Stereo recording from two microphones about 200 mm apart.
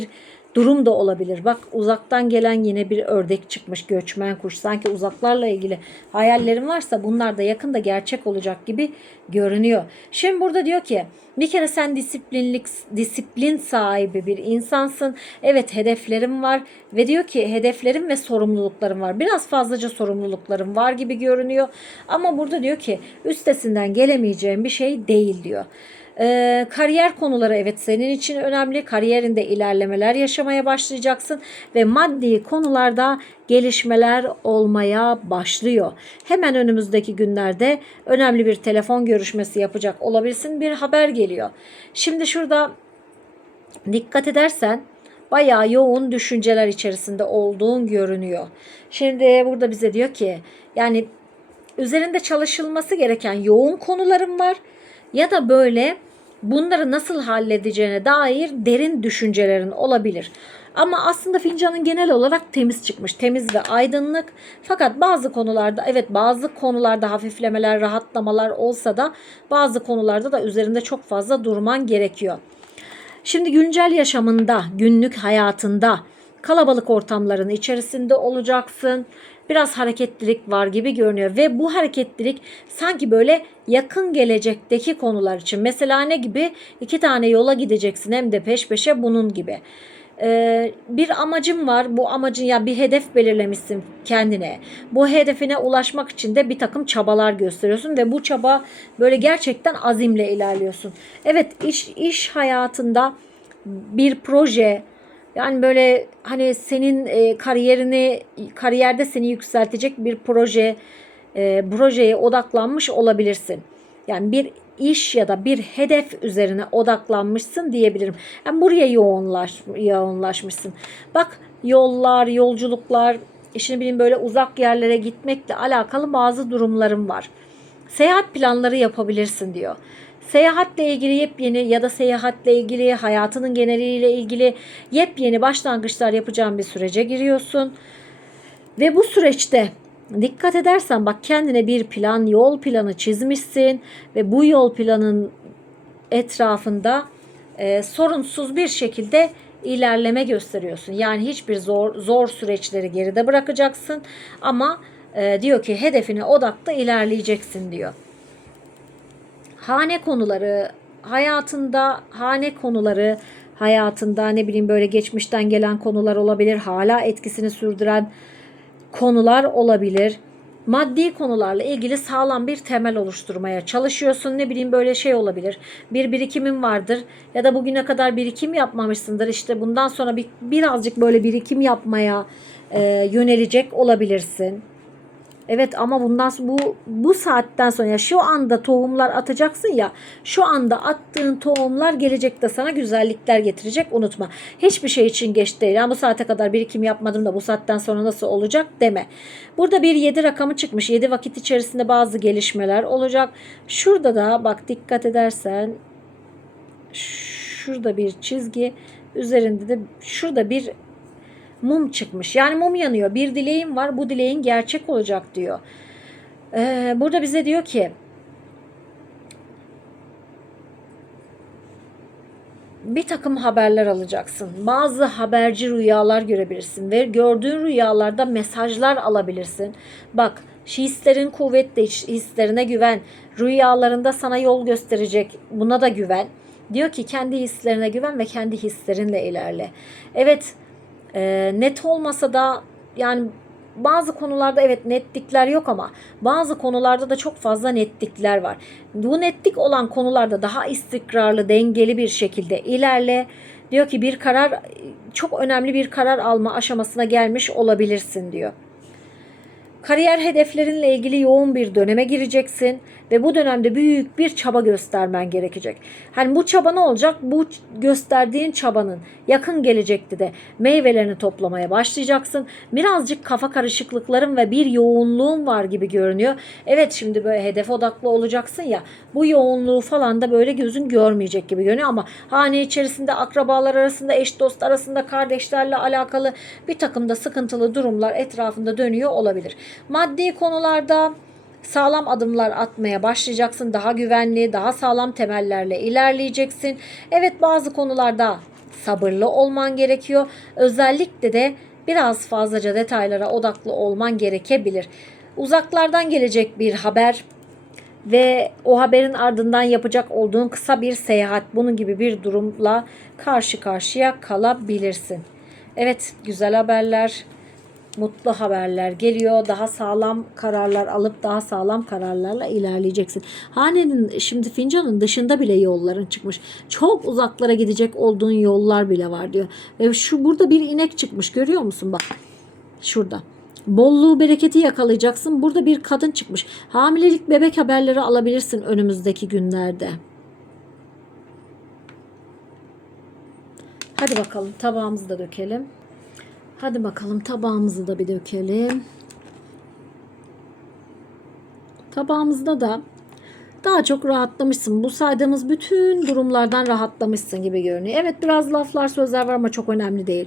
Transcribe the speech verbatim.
durum da olabilir. Bak uzaktan gelen yine bir ördek çıkmış, göçmen kuş. Sanki uzaklarla ilgili hayallerin varsa bunlar da yakında gerçek olacak gibi görünüyor. Şimdi burada diyor ki bir kere sen disiplinlik, disiplin sahibi bir insansın. Evet, hedeflerim var ve diyor ki hedeflerim ve sorumluluklarım var. Biraz fazlaca sorumluluklarım var gibi görünüyor. Ama burada diyor ki üstesinden gelemeyeceğim bir şey değil diyor. Ee, kariyer konuları evet senin için önemli. Kariyerinde ilerlemeler yaşamaya başlayacaksın ve maddi konularda gelişmeler olmaya başlıyor. Hemen önümüzdeki günlerde önemli bir telefon görüşmesi yapacak olabilirsin. Bir haber geliyor. Şimdi şurada dikkat edersen bayağı yoğun düşünceler içerisinde olduğun görünüyor. Şimdi burada bize diyor ki yani üzerinde çalışılması gereken yoğun konularım var. Ya da böyle bunları nasıl halledeceğine dair derin düşüncelerin olabilir. Ama aslında fincanın genel olarak temiz çıkmış. Temiz ve aydınlık. Fakat bazı konularda evet bazı konularda hafiflemeler, rahatlamalar olsa da bazı konularda da üzerinde çok fazla durman gerekiyor. Şimdi güncel yaşamında, günlük hayatında kalabalık ortamların içerisinde olacaksın. Biraz hareketlilik var gibi görünüyor ve bu hareketlilik sanki böyle yakın gelecekteki konular için. Mesela ne gibi? İki tane yola gideceksin hem de peş peşe bunun gibi. Ee, bir amacın var. Bu amacın ya bir hedef belirlemişsin kendine. Bu hedefine ulaşmak için de bir takım çabalar gösteriyorsun ve bu çaba böyle gerçekten azimle ilerliyorsun. Evet iş, iş hayatında bir proje, yani böyle hani senin e, kariyerini, kariyerde seni yükseltecek bir proje, e, projeye odaklanmış olabilirsin. Yani bir iş ya da bir hedef üzerine odaklanmışsın diyebilirim. Yani buraya yoğunlaş, yoğunlaşmışsın. Bak yollar, yolculuklar, işini bileyim böyle uzak yerlere gitmekle alakalı bazı durumlarım var. Seyahat planları yapabilirsin diyor. Seyahatle ilgili yepyeni ya da seyahatle ilgili hayatının geneliyle ilgili yepyeni başlangıçlar yapacağın bir sürece giriyorsun. Ve bu süreçte dikkat edersen bak kendine bir plan, yol planı çizmişsin ve bu yol planın etrafında e, sorunsuz bir şekilde ilerleme gösteriyorsun. Yani hiçbir zor zor süreçleri geride bırakacaksın ama e, diyor ki hedefine odaklı ilerleyeceksin diyor. Hane konuları hayatında, hane konuları hayatında ne bileyim böyle geçmişten gelen konular olabilir. Hala etkisini sürdüren konular olabilir. Maddi konularla ilgili sağlam bir temel oluşturmaya çalışıyorsun. Ne bileyim böyle şey olabilir. Bir birikimin vardır ya da bugüne kadar birikim yapmamışsındır. İşte bundan sonra bir, birazcık böyle birikim yapmaya e, yönelecek olabilirsin. Evet ama bundan sonra bu bu saatten sonra, ya şu anda tohumlar atacaksın ya, şu anda attığın tohumlar gelecekte sana güzellikler getirecek, unutma. Hiçbir şey için geç değil. Yani bu saate kadar birikim yapmadım da bu saatten sonra nasıl olacak deme. Burada bir yedi rakamı çıkmış. yedi vakit içerisinde bazı gelişmeler olacak. Şurada da bak dikkat edersen şurada bir çizgi, üzerinde de şurada bir mum çıkmış. Yani mum yanıyor. Bir dileğim var. Bu dileğin gerçek olacak diyor. Ee, burada bize diyor ki bir takım haberler alacaksın. Bazı haberci rüyalar görebilirsin ve gördüğün rüyalarda mesajlar alabilirsin. Bak, hislerin kuvvetli, hislerine güven. Rüyalarında sana yol gösterecek. Buna da güven. Diyor ki kendi hislerine güven ve kendi hislerinle ilerle. Evet, e, net olmasa da yani bazı konularda evet netlikler yok ama bazı konularda da çok fazla netlikler var. Bu netlik olan konularda daha istikrarlı, dengeli bir şekilde ilerle. Diyor ki bir karar, çok önemli bir karar alma aşamasına gelmiş olabilirsin diyor. Kariyer hedeflerinle ilgili yoğun bir döneme gireceksin ve bu dönemde büyük bir çaba göstermen gerekecek. Hani bu çaba ne olacak? Bu gösterdiğin çabanın yakın gelecekte de meyvelerini toplamaya başlayacaksın. Birazcık kafa karışıklıkların ve bir yoğunluğun var gibi görünüyor. Evet, şimdi böyle hedef odaklı olacaksın ya, bu yoğunluğu falan da böyle gözün görmeyecek gibi görünüyor ama hane içerisinde, akrabalar arasında, eş dost arasında, kardeşlerle alakalı bir takım da sıkıntılı durumlar etrafında dönüyor olabilir. Maddi konularda sağlam adımlar atmaya başlayacaksın. Daha güvenli, daha sağlam temellerle ilerleyeceksin. Evet, bazı konularda sabırlı olman gerekiyor. Özellikle de biraz fazlaca detaylara odaklı olman gerekebilir. Uzaklardan gelecek bir haber ve o haberin ardından yapacak olduğun kısa bir seyahat, bunun gibi bir durumla karşı karşıya kalabilirsin. Evet, güzel haberler, mutlu haberler geliyor. Daha sağlam kararlar alıp daha sağlam kararlarla ilerleyeceksin. Hanenin, şimdi fincanın dışında bile yolların çıkmış. Çok uzaklara gidecek olduğun yollar bile var diyor. Ve şu burada bir inek çıkmış, görüyor musun bak. Şurada. Bolluğu, bereketi yakalayacaksın. Burada bir kadın çıkmış. Hamilelik, bebek haberleri alabilirsin önümüzdeki günlerde. Hadi bakalım tabağımızı da dökelim. Hadi bakalım tabağımızı da bir dökelim. Tabağımızda da daha çok rahatlamışsın. Bu saydığımız bütün durumlardan rahatlamışsın gibi görünüyor. Evet, biraz laflar, sözler var ama çok önemli değil.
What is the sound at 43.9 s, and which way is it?
A woman's voice, 5° left (ahead or behind).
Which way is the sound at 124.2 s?
10° right (ahead or behind).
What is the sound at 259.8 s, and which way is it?
A woman's voice, centre (ahead or behind).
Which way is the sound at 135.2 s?
5° left (ahead or behind).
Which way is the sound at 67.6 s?
Centre (ahead or behind).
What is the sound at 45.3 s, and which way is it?
A woman's voice, 5° left (ahead or behind).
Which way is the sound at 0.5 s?
Centre (ahead or behind).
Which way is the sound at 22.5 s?
Centre (ahead or behind).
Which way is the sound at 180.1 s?
5° left (ahead or behind).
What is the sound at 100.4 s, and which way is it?
Speech, 15° right (ahead or behind).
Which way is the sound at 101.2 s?
5° left (ahead or behind).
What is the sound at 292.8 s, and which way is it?
A woman's voice, centre (ahead or behind).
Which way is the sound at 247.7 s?
5° left (ahead or behind).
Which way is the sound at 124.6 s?
5° left (ahead or behind).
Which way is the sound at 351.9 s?
20° left (ahead or behind).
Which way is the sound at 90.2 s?
5° left (ahead or behind).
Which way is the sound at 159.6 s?
5° left (ahead or behind).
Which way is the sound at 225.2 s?
5° left (ahead or behind).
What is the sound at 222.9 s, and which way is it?
A woman's voice, centre (ahead or behind).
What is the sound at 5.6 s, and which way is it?
A woman's voice, 10° right (ahead or behind).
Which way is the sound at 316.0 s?
Centre (ahead or behind).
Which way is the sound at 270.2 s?
10° left (ahead or behind).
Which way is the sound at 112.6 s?
5° left (ahead or behind).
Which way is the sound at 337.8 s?
25° left (ahead or behind).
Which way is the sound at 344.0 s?
10° left (ahead or behind).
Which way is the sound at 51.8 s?
Centre (ahead or behind).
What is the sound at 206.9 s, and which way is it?
A woman's voice, centre (ahead or behind).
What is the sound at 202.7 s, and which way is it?
A woman's voice, centre (ahead or behind).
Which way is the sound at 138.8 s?
10° left (ahead or behind).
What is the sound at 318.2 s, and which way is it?
A woman's voice, 5° left (ahead or behind).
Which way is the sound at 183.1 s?
15° left (ahead or behind).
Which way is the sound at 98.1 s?
10° right (ahead or behind).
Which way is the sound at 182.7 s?
25° left (ahead or behind).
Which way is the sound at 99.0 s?
5° left (ahead or behind).